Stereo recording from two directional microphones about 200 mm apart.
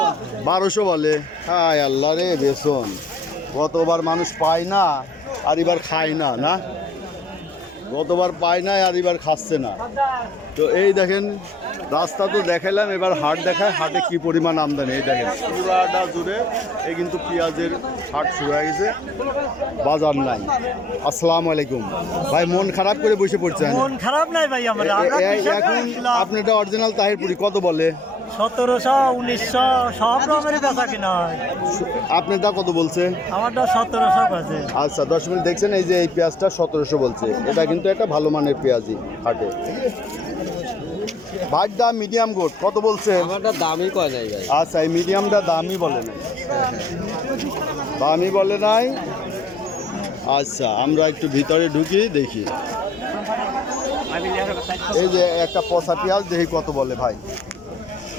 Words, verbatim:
বারোশো বলে। হায় আল্লাহ রে বেসন, গতবার মানুষ পায় না আর এবার খায় না, না গতবার পায় না আর এবার খাচ্ছে না। তো এই দেখেন রাস্তা তো দেখালাম, এবার হাট দেখায়, হাটে কি পরিমাণ আমদানি। এই দেখেন পুরাটা জুড়ে এই কিন্তু পেঁয়াজের হাট শুরু হয়ে গেছে, বাজার নাই। আসসালামু আলাইকুম ভাই, মন খারাপ করে বসে পড়ছেন? মন খারাপ নাই ভাই, আমরা এখন আপনারটা অরিজিনাল তাহিরপুরি কত বলে? সতেরোশো উনিশশো সব রকমের বেচা কিনা হয়। আপনারটা কত বলছে? আমারটা সতেরোশো আছে। আচ্ছা দশ মিনিট দেখছেন, এই যে এই পেঁয়াজটা সতেরোশো বলছে, এটা কিন্তু একটা ভালো মানের পেঁয়াজই হাটে। ভাই দাম মিডিয়াম গোট কত বলছে? আমারটা দামই কয় নাই ভাই। আচ্ছা এই মিডিয়ামটা দামই বলে নাই, দামই বলে নাই। আচ্ছা আমরা একটু ভিতরে ঢুকি দেখি। এই যে একটা পচা পেঁয়াজ দেখি কত বলে ভাই।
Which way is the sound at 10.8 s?
25° left (ahead or behind).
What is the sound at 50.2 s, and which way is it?
Speech, 30° left (ahead or behind).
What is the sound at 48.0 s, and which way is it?
Speech, 15° left (ahead or behind).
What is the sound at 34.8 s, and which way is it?
A man's voice, 15° left (ahead or behind).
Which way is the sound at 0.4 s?
20° left (ahead or behind).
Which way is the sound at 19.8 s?
10° left (ahead or behind).